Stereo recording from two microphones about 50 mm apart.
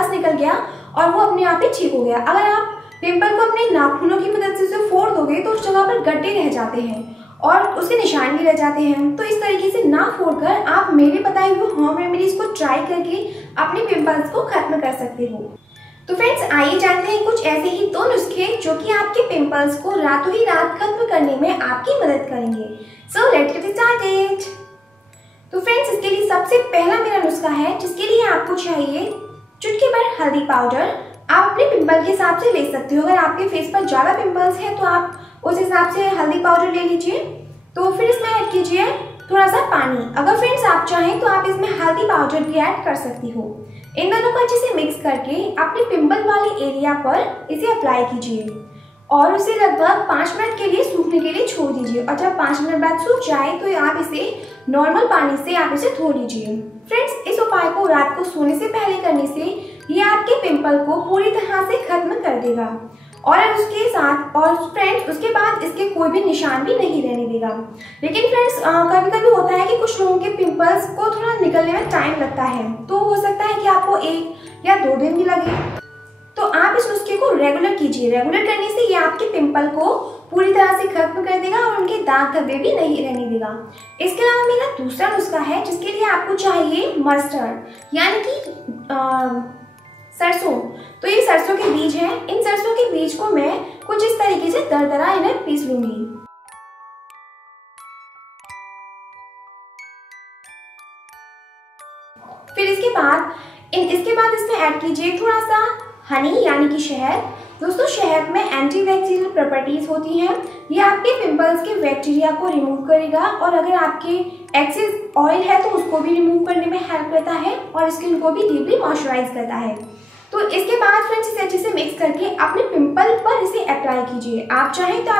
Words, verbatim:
निकल गया और वो अपने आप ही ठीक हो गया। अगर आप पिंपल को अपने नाखूनों की मदद से उसे फोड़ दोगे तो उस जगह पर गड्ढे रह जाते हैं और उसके निशान भी रह जाते हैं। तो इस तरीके से ना फोड़कर आप मेरे बताए हुए होम रेमेडीज को ट्राई करके अपने पिंपल्स को खत्म कर सकते हो। तो फ्रेंड्स आइए जानते हैं कुछ ऐसे ही दो नुस्खे जो कि आपके पिंपल्स को रातों ही रात खत्म करने में आपकी मदद करेंगे। So let's get started. तो फ्रेंड्स इसके लिए सबसे पहला मेरा नुस्खा है जिसके लिए आपको चाहिए चुटकी भर हल्दी पाउडर। आप अपने पिंपल के हिसाब से ले सकते हो। अगर आपके फेस पर ज़्यादा पिंपल्स हैं तो आप उस हिसाब से हल्दी पाउडर ले लीजिए। तो फिर इसमें ऐड कीजिए थोड़ा सा पानी। अगर फ्रेंड्स आप चाहें तो आप इसमें हल्दी पाउडर भी ऐड कर सकती हो। इन दोनों को अच्छे से मिक्स करके अपने पिंपल वाले एरिया पर इसे अप्लाई कीजिए और उसे लगभग पाँच मिनट के लिए सूखने के लिए छोड़ दीजिए। और जब पाँच मिनट बाद सूख जाए तो आप इसे नॉर्मल पानी से आप इसे धो लीजिए। फ्रेंड्स इस उपाय को रात को सोने से पहले करने से ये आपके पिंपल को पूरी तरह से खत्म कर देगा और उसके साथ और फ्रेंड्स उसके बाद इसके कोई भी निशान भी नहीं रहने देगा। लेकिन फ्रेंड्स कभी कभी होता है कि कुछ लोगों के पिंपल्स को थोड़ा निकलने में टाइम लगता है, तो हो सकता है कि आपको एक या दो दिन भी लगे। तो आप इस नुस्खे को रेगुलर कीजिए। रेगुलर करने से ये आपके पिंपल को पूरी तरह से खत्म कर देगा और उनके दाग धब्बे भी नहीं रहने देगा। इसके अलावा मेरा दूसरा नुस्खा है जिसके लिए आपको चाहिए मस्टर्ड यानी कि सरसों। तो ये सरसों के बीज हैं। इन सरसों के बीज को मैं कुछ इस तरीके से दरदरा इन्हें पीस लूंगी। फिर इसके बाद इन इसके बाद इसमें ऐड कीजिए थोड़ा सा हनी यानी कि शहद। दोस्तों शहद में एंटीबैक्टीरियल प्रॉपर्टीज होती हैं। ये आपके पिंपल्स के बैक्टीरिया को रिमूव करेगा और अगर आपके एक्सेस ऑयल है तो उसको भी रिमूव करने में हेल्प करता है और स्किन को भी डीपली मॉइस्चराइज करता है। तो इसके बाद फ्रेंड्स इसे अच्छे से मिक्स करके अपने पिंपल पर इसे अप्लाई कीजिए। आप चाहें तो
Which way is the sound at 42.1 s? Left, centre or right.
Centre.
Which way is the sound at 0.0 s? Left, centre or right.
Centre.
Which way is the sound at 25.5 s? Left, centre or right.
Centre.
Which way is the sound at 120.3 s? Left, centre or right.
Centre.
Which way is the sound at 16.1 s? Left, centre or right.
Centre.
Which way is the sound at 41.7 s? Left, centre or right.
Centre.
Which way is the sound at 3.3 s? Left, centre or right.
Centre.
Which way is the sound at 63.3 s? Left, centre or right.
Centre.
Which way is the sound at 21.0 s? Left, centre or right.
Centre.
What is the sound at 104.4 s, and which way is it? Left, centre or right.
A woman's voice, centre.